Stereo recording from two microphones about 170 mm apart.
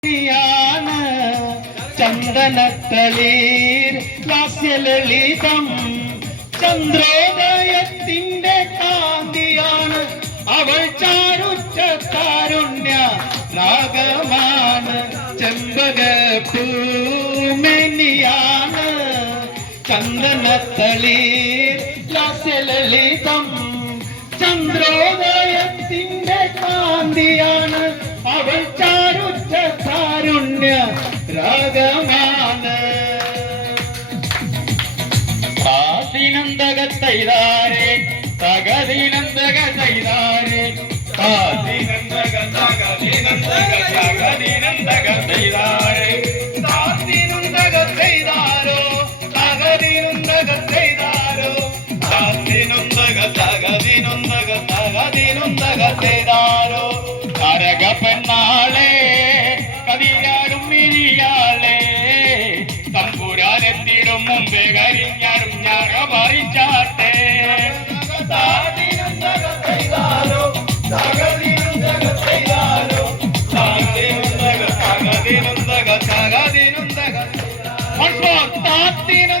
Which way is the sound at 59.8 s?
50° left (ahead or behind).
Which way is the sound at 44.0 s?
50° left (ahead or behind).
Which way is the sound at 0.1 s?
60° left (ahead or behind).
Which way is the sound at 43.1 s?
35° left (ahead or behind).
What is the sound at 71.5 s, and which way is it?
Music, 35° left (ahead or behind).